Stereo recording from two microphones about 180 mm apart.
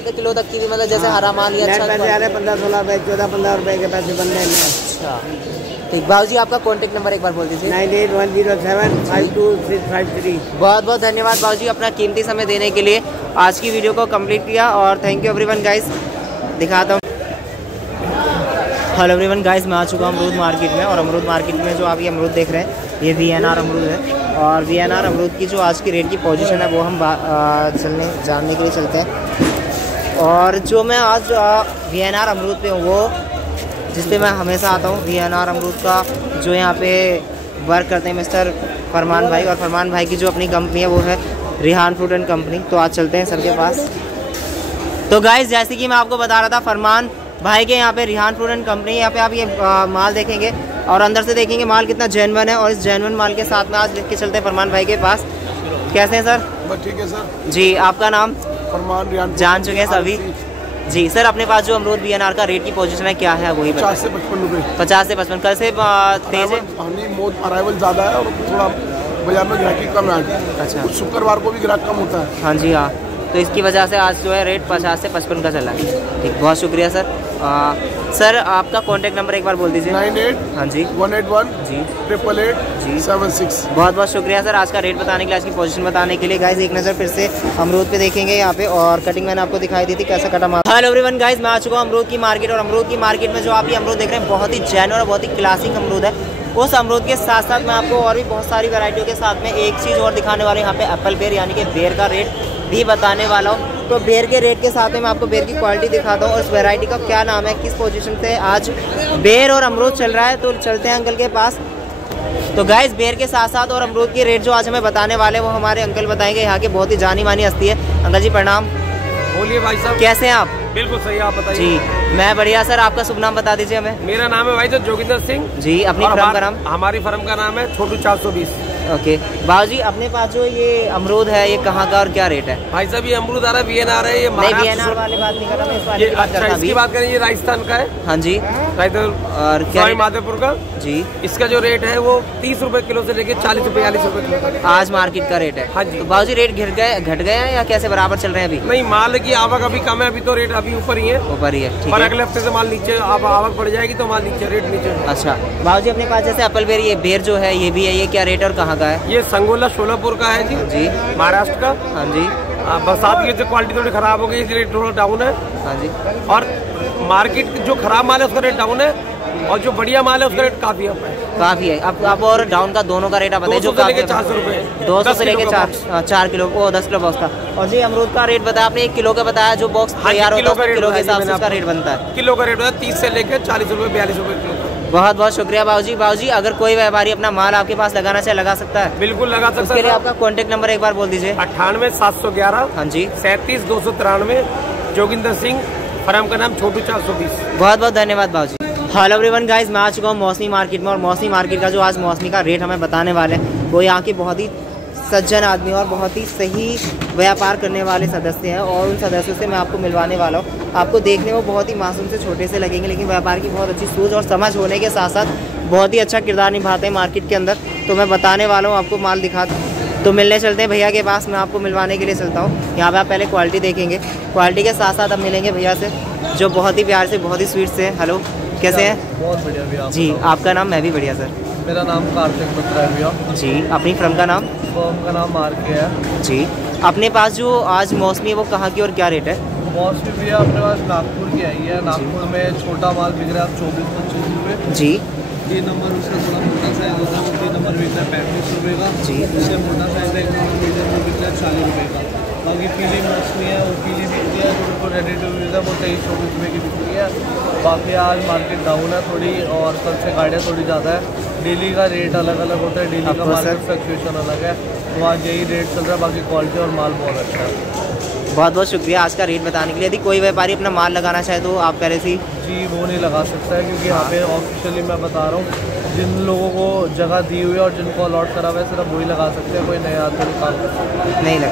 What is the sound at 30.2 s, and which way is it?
Speech, 5° left (ahead or behind).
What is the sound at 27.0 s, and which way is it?
Speech, 10° left (ahead or behind).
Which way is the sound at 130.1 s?
20° right (ahead or behind).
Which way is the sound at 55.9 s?
5° right (ahead or behind).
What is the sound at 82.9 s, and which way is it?
Speech, 5° right (ahead or behind).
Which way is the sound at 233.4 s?
5° right (ahead or behind).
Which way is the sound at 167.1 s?
5° right (ahead or behind).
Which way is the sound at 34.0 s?
Centre (ahead or behind).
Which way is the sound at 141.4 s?
5° right (ahead or behind).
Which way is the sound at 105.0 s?
Centre (ahead or behind).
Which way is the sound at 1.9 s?
20° right (ahead or behind).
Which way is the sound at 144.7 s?
Centre (ahead or behind).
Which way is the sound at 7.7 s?
15° right (ahead or behind).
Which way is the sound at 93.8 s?
Centre (ahead or behind).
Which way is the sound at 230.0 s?
5° right (ahead or behind).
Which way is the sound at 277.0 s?
10° right (ahead or behind).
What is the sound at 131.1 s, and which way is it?
Speech, centre (ahead or behind).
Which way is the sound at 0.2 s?
20° left (ahead or behind).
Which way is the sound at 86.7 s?
5° left (ahead or behind).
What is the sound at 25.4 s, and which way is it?
Speech, 5° left (ahead or behind).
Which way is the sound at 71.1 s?
5° right (ahead or behind).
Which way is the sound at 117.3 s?
Centre (ahead or behind).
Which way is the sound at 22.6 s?
10° right (ahead or behind).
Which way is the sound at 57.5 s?
5° right (ahead or behind).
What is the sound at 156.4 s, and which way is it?
Speech, centre (ahead or behind).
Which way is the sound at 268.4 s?
5° left (ahead or behind).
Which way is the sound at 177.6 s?
15° right (ahead or behind).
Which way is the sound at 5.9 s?
15° left (ahead or behind).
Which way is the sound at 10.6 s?
25° left (ahead or behind).